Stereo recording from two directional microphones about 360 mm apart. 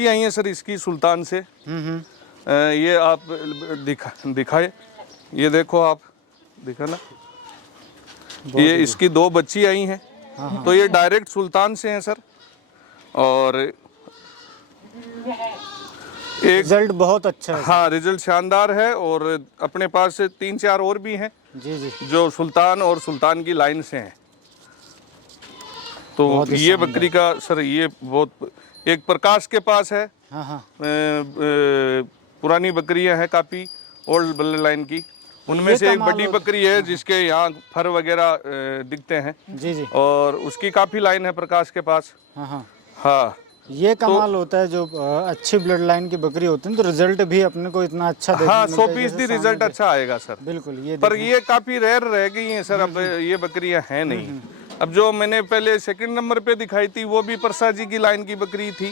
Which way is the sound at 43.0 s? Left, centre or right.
Centre.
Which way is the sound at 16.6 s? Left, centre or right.
Centre.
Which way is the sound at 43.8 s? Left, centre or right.
Centre.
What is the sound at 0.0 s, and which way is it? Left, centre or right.
Speech, centre.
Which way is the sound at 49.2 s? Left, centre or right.
Centre.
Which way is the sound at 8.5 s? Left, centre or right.
Centre.